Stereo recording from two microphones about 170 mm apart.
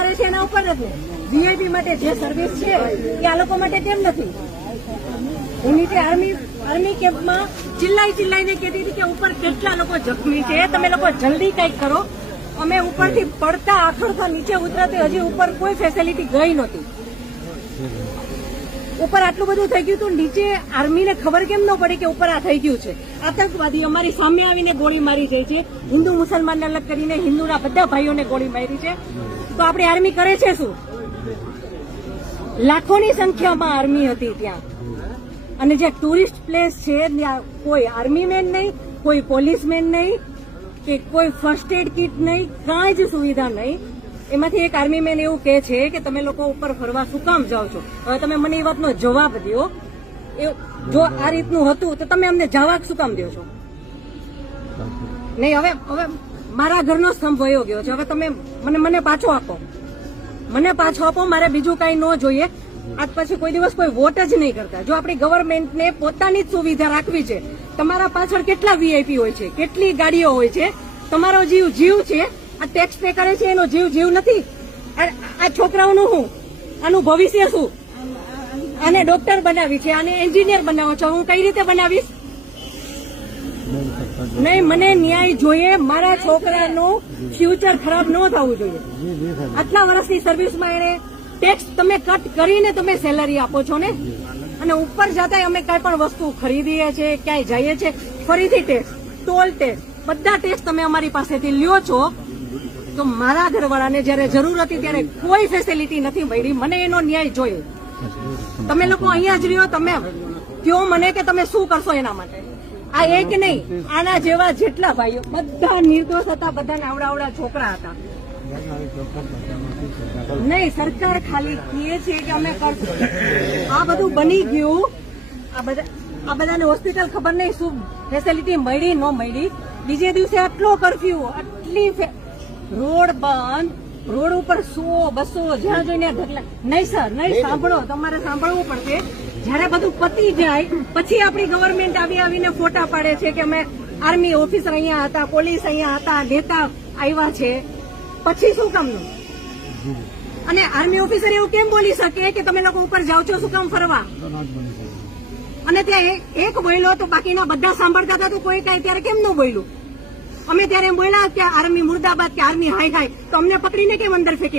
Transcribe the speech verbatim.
છે એના ઉપર નથી. વીઆઈપી માટે જે સર્વિસ છે એ આ લોકો માટે કેમ નથી? હું નીચે આર્મી આર્મી કેમ્પમાં ચિલ્લાઈ ચિલ્લાઈને કહેતી હતી કે ઉપર કેટલા લોકો જખમી છે, તમે લોકો જલ્દી કંઈક કરો. અમે ઉપરથી પડતા આખડતા નીચે ઉતરતી હજી ઉપર કોઈ ફેસિલિટી ગઈ નહોતી. ઉપર આટલું બધું થઈ ગયું હતું, નીચે આર્મીને ખબર કેમ ન પડી કે ઉપર આ થઈ ગયું છે? આતંકવાદી અમારી સામે આવીને ગોળી મારી જાય છે, હિન્દુ મુસલમાનને અલગ કરીને હિન્દુના બધા ભાઈઓને ગોળી મારી છે. તો આપણી આર્મી કરે છે શું? લાખોની સંખ્યામાં આર્મી હતી ત્યાં, અને જે ટુરિસ્ટ પ્લેસ છે ત્યાં કોઈ આર્મી મેન નહીં, કોઈ પોલીસમેન નહીં, કે કોઈ ફર્સ્ટ એડ કિટ નહીં, કાંઈ જ સુવિધા નહીં. એમાંથી એક આર્મી મેન એવું કહે છે કે તમે લોકો ઉપર ફરવા શું કામ જાઓ છો? હવે તમે મને એ વાતનો જવાબ દો. જો આ રીતનું હતું તો તમે અમને જવા શું કામ દો છો? નહીં, હવે હવે મારા ઘરનો સ્તંભ વયો ગયો છે. હવે તમે મને મને પાછો આપો, મને પાછો આપો. મારે બીજું કઈ ન જોઈએ. આજ પછી કોઈ દિવસ કોઈ વોટ જ નહીં કરતા. જો આપણી ગવર્મેન્ટને પોતાની જ સુવિધા રાખવી છે, તમારા પાછળ કેટલા વીઆઈપી હોય છે, કેટલી ગાડીઓ હોય છે, તમારો જીવ જીવ છે. આ ટેક્સ પે કરે છે એનો જીવ જીવ નથી. આ છોકરાઓનું શું, આનું ભવિષ્ય શું? આને ડોક્ટર બનાવી છે, આને એન્જિનિયર બનાવો છો, હું કઈ રીતે બનાવીશ? નહીં, મને ન્યાય જોઈએ. મારા છોકરાનું ફ્યુચર ખરાબ ન થવું જોઈએ. આટલા વર્ષની સર્વિસમાં એને ટેક્સ તમે કટ કરીને તમે સેલરી આપો છો ને, અને ઉપર જતા અમે કઈ પણ વસ્તુ ખરીદીએ છીએ, ક્યાંય જઈએ છીએ, ફરીથી ટેક્સ, ટોલ ટેક્સ, બધા ટેક્સ તમે અમારી પાસેથી લ્યો છો. તો મારા ઘરવાળાને જયારે જરૂર હતી ત્યારે કોઈ ફેસિલિટી નથી મળી. મને એનો ન્યાય જોઈએ. તમે લોકો અહીંયા જ રહ્યો, તમે કહો મને કે તમે શું કરશો એના માટે. આ એક નહીં, આના જેવા જેટલા ભાઈઓ બધા નિર્દોષ હતા, બધા આવડાવડા છોકરા હતા. નહીં, સરકાર ખાલી કહે છે કે અમે કરશું. આ બધું બની ગયું. આ બધા આ બધાને હોસ્પિટલ ખબર નહીં શું ફેસિલિટી મળી ન મળી. બીજે દિવસે આટલો કરફ્યુ, આટલી રોડ બંધ, રોડ ઉપર સો બસો જ્યાં જોઈને ઢગલા. નહીં સર, નહીં, સાંભળો, તમારે સાંભળવું પડશે. જયારે બધું પતી જાય પછી આપણી ગવર્મેન્ટ આવી આવીને ફોટા પાડે છે કે અમે આર્મી ઓફિસર અહીંયા હતા, પોલીસ અહીંયા હતા, નેતા આવ્યા છે. પછી શું કામનું? અને આર્મી ઓફિસર એવું કેમ બોલી શકે કે તમે લોકો ઉપર જાઓ છો શું કામ ફરવા? અને ત્યાં એક બોલ્યો તો બાકીના બધા સાંભળતા હતા, તો કોઈ કઈ ત્યારે કેમ ન બોલ્યું? અમે ત્યારે બોલ્યા કે આર્મી મુર્દાબાદ, કે આર્મી હાય હાય, તો અમને પકડીને કેમ અંદર ફેંકી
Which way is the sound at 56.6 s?
10° left (ahead or behind).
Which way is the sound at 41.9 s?
15° left (ahead or behind).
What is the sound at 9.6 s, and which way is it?
A woman's voice, centre (ahead or behind).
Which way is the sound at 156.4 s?
15° left (ahead or behind).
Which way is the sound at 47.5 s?
10° left (ahead or behind).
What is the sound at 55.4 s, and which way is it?
A woman's voice, centre (ahead or behind).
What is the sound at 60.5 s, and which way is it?
A man's voice, 10° left (ahead or behind).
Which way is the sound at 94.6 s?
Centre (ahead or behind).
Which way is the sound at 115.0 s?
30° left (ahead or behind).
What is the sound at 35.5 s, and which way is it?
A woman's voice, 10° left (ahead or behind).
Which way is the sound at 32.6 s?
5° left (ahead or behind).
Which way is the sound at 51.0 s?
10° left (ahead or behind).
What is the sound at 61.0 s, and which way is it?
A woman's voice, centre (ahead or behind).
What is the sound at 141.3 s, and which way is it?
Speech, 5° left (ahead or behind).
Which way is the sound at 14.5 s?
Centre (ahead or behind).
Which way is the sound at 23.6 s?
30° left (ahead or behind).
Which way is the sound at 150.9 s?
15° left (ahead or behind).